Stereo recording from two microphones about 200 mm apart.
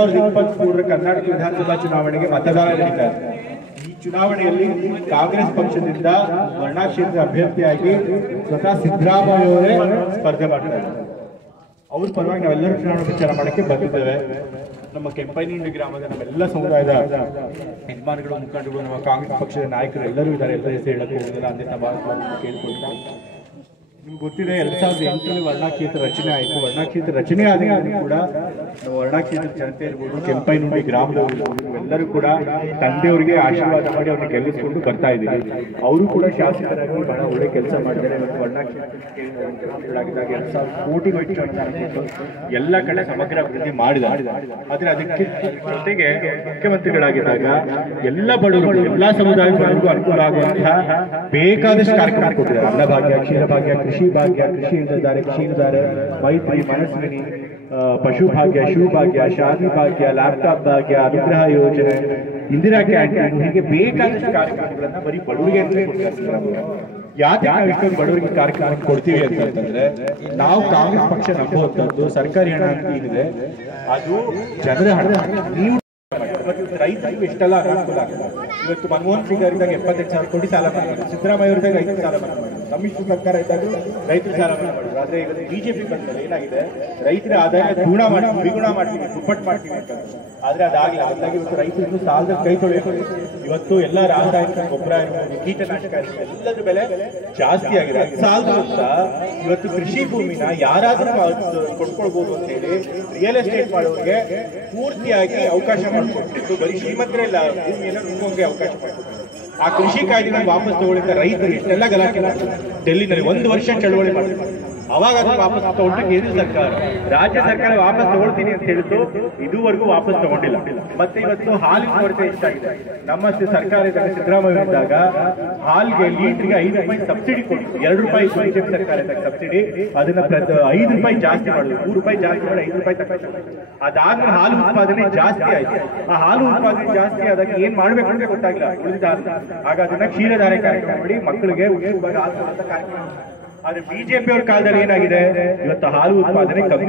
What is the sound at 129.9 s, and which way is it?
A man's voice, 60° left (ahead or behind).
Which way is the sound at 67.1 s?
60° left (ahead or behind).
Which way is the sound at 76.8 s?
45° left (ahead or behind).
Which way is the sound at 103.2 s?
50° left (ahead or behind).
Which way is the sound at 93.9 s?
45° left (ahead or behind).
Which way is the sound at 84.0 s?
45° left (ahead or behind).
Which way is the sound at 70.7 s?
55° left (ahead or behind).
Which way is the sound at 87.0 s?
45° left (ahead or behind).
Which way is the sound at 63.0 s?
55° left (ahead or behind).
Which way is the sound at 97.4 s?
45° left (ahead or behind).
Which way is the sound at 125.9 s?
50° left (ahead or behind).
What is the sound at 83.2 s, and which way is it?
Speech, 50° left (ahead or behind).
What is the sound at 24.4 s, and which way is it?
A man's voice, 55° left (ahead or behind).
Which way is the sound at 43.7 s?
45° left (ahead or behind).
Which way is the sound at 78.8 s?
50° left (ahead or behind).